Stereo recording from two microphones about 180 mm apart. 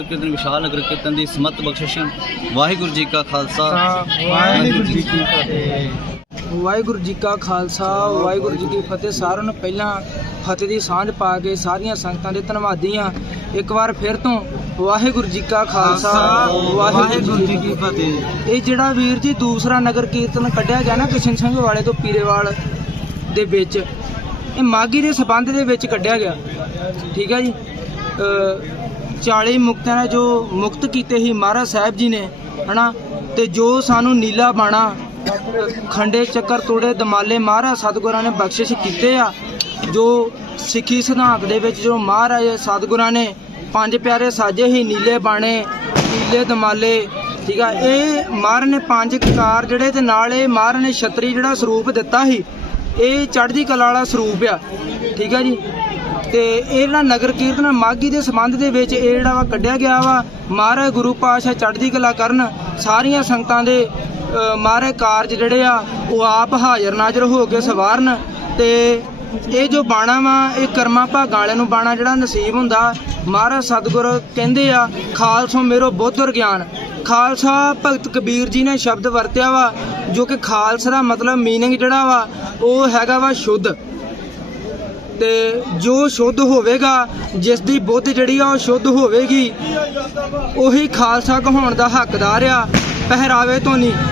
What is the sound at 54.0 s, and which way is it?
Speech, 20° right (ahead or behind).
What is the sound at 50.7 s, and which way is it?
Speech, 25° right (ahead or behind).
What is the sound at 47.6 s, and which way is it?
Speech, 25° right (ahead or behind).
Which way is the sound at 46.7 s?
25° right (ahead or behind).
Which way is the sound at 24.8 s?
25° right (ahead or behind).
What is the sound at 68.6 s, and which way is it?
Speech, centre (ahead or behind).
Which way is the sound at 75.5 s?
5° right (ahead or behind).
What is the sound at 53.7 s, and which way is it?
Speech, centre (ahead or behind).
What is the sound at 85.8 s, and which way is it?
A man's voice, centre (ahead or behind).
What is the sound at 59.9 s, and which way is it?
Speech, 10° right (ahead or behind).